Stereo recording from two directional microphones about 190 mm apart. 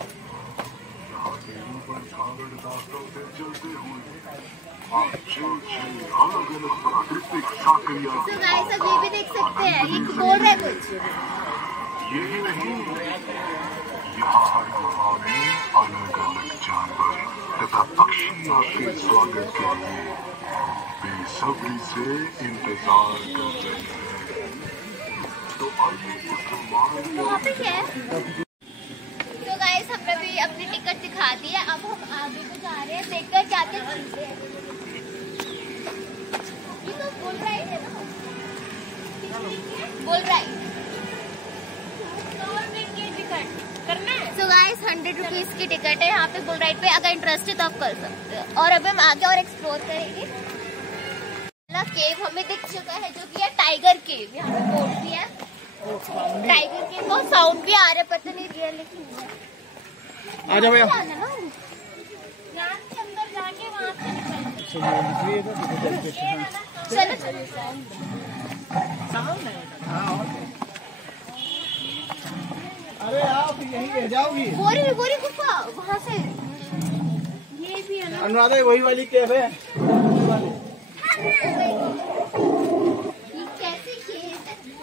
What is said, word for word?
तो गाइस अब ये भी देख सकते हैं, ये बोल रहा है कुछ। यही नहीं, यहाँ हर हमारे अलग अलग जानवर तथा पक्षी आपके स्वागत के लिए बेसब्री से इंतजार कर रहे हैं। तो आइए वहाँ पे क्या है? तो गाइस हमने भी अपनी टिकट दिखा दी है, अब हम आगे को जा रहे हैं, देखते हैं क्या क्या चीजें हैं। ये तो बुल राइड है ना, बुल राइड। करना है। तो गाइस हंड्रेड रुपीज की टिकट है यहाँ पे बुल राइड पे, अगर इंटरेस्ट है तो आप कर सकते हो। और अभी हम आगे और एक्सप्लोर करेंगे। पहला केव हमें दिख चुका है जो कि है टाइगर केव, यहाँ पे बोर्ड भी है टाइगर केव। बहुत साउंड भी आ रहा है, पता नहीं रियल लेकिन आ जाओ भैया। यहाँ से अंदर जाके वहाँ से चलो चलो अरे आप यहीं रह जाओगी। गोरी गोरी गुफा वहाँ से ये भी है ना अनुराधा, वही वाली केव है।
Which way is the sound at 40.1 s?
20° right (ahead or behind).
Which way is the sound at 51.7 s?
15° left (ahead or behind).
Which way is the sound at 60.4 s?
65° left (ahead or behind).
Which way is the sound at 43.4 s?
Centre (ahead or behind).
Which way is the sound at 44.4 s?
55° right (ahead or behind).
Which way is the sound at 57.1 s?
30° left (ahead or behind).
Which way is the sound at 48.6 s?
25° left (ahead or behind).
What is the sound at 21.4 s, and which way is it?
Speech, 10° right (ahead or behind).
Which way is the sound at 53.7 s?
35° left (ahead or behind).